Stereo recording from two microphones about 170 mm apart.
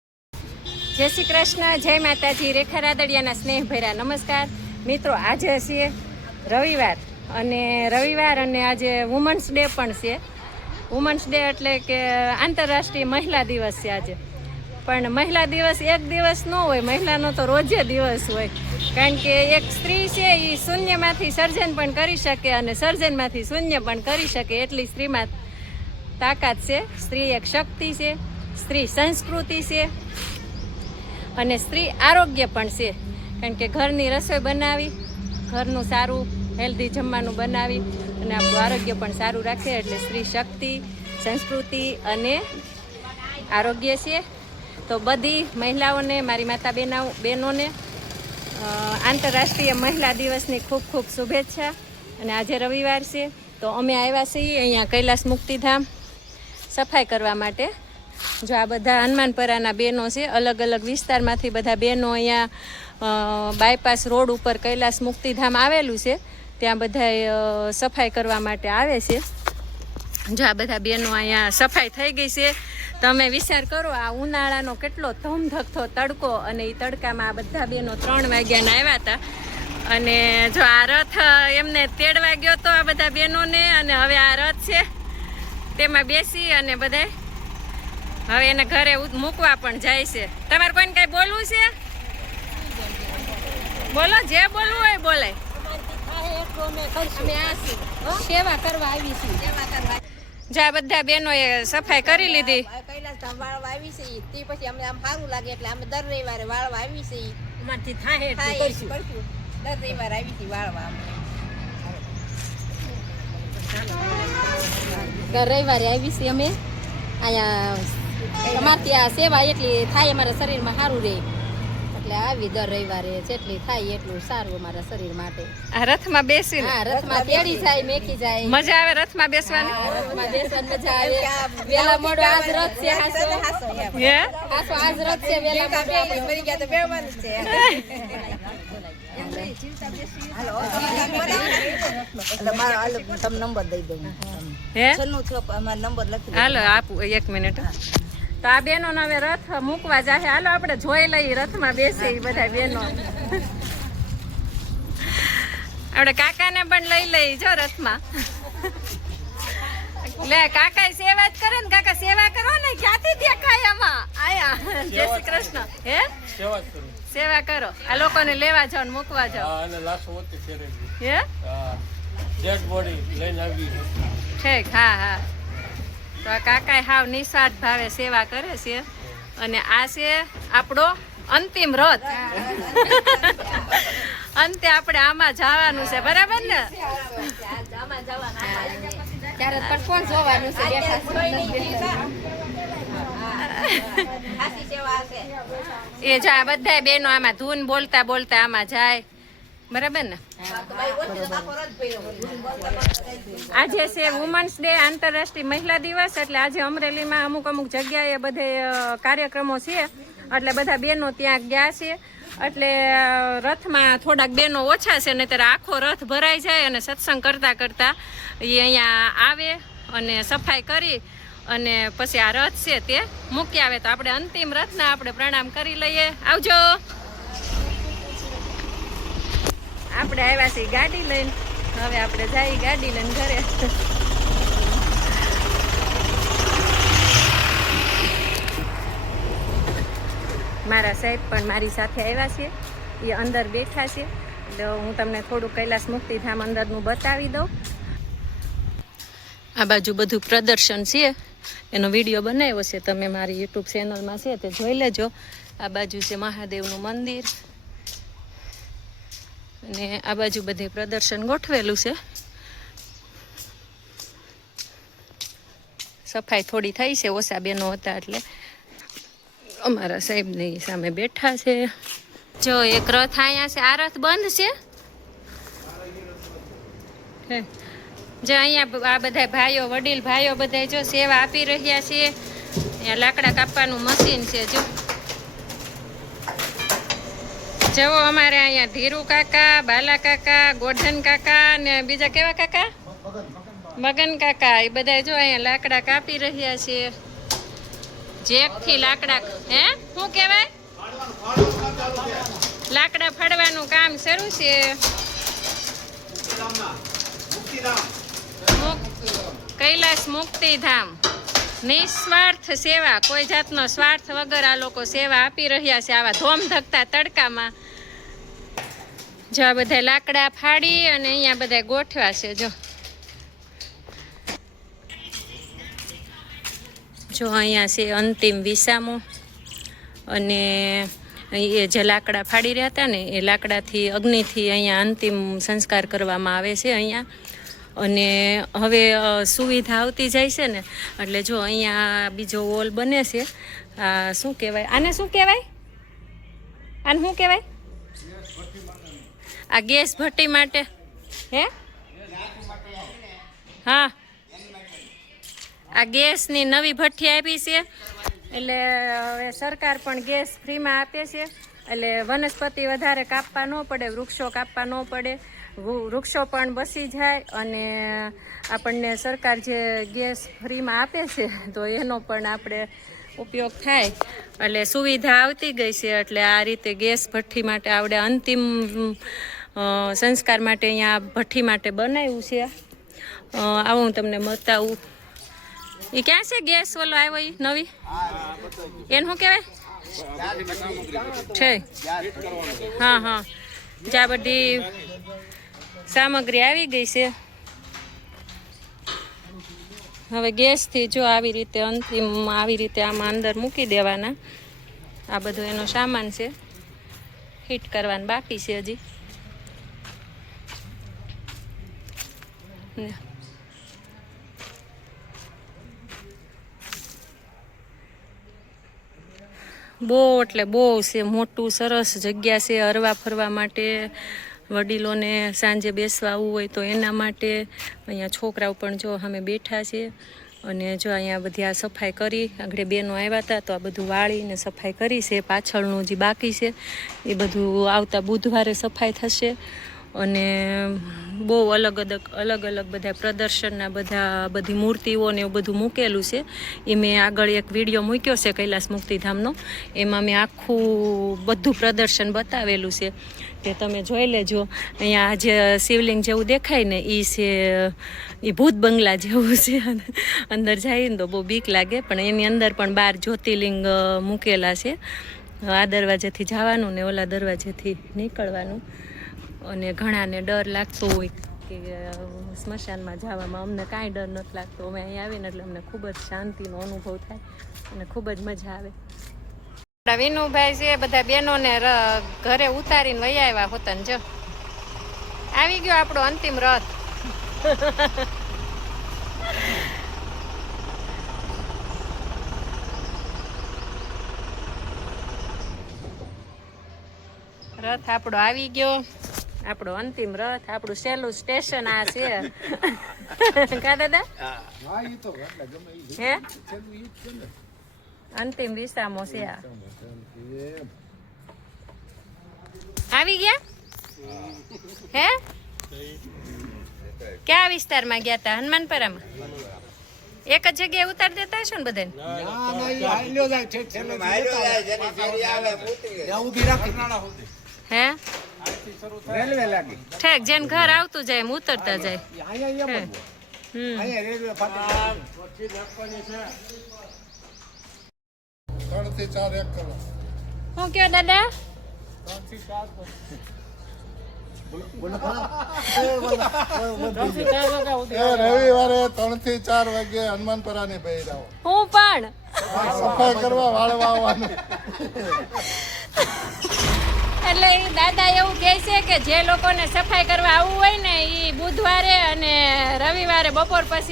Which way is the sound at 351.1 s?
15° left (ahead or behind).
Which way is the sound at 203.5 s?
10° right (ahead or behind).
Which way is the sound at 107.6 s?
90° right.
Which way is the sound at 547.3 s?
10° right (ahead or behind).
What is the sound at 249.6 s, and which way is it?
Speech, 5° left (ahead or behind).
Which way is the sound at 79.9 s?
10° right (ahead or behind).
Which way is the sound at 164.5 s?
10° left (ahead or behind).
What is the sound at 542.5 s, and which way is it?
Speech, 10° right (ahead or behind).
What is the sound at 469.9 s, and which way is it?
Speech, 10° right (ahead or behind).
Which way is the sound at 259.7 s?
Centre (ahead or behind).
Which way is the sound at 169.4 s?
25° right (ahead or behind).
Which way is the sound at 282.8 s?
Centre (ahead or behind).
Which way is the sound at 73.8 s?
5° right (ahead or behind).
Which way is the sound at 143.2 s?
25° right (ahead or behind).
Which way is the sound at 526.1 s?
75° right (ahead or behind).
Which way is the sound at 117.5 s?
25° right (ahead or behind).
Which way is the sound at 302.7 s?
Centre (ahead or behind).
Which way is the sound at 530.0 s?
5° right (ahead or behind).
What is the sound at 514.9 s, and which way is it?
Speech, 10° left (ahead or behind).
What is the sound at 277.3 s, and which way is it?
A woman's voice, 10° left (ahead or behind).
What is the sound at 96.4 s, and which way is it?
Vehicle, 30° right (ahead or behind).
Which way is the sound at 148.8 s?
10° right (ahead or behind).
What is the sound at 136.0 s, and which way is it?
Speech, centre (ahead or behind).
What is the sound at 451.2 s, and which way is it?
Speech, 20° right (ahead or behind).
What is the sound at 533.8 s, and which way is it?
Speech, 90° right.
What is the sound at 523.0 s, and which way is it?
A man's voice, 65° right (ahead or behind).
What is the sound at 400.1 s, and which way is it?
Speech, 20° right (ahead or behind).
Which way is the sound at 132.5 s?
30° right (ahead or behind).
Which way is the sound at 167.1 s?
5° left (ahead or behind).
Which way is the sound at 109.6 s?
10° left (ahead or behind).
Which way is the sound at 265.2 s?
Centre (ahead or behind).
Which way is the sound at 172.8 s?
30° right (ahead or behind).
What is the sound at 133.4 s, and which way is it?
Speech, 5° right (ahead or behind).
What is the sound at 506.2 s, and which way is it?
Speech, 65° left (ahead or behind).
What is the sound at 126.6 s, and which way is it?
Speech, 20° right (ahead or behind).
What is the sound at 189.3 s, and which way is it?
A woman's voice, 65° right (ahead or behind).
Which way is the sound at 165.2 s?
15° left (ahead or behind).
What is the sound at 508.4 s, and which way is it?
Speech, 15° right (ahead or behind).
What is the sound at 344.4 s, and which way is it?
A woman's voice, 10° left (ahead or behind).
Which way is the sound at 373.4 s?
55° right (ahead or behind).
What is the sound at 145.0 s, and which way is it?
Speech, 35° right (ahead or behind).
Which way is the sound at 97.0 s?
Centre (ahead or behind).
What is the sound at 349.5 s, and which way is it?
A woman's voice, centre (ahead or behind).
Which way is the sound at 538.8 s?
75° right (ahead or behind).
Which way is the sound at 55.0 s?
10° left (ahead or behind).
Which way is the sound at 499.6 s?
10° right (ahead or behind).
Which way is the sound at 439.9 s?
20° right (ahead or behind).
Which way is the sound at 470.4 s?
30° right (ahead or behind).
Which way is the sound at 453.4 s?
45° right (ahead or behind).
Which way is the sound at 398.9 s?
30° left (ahead or behind).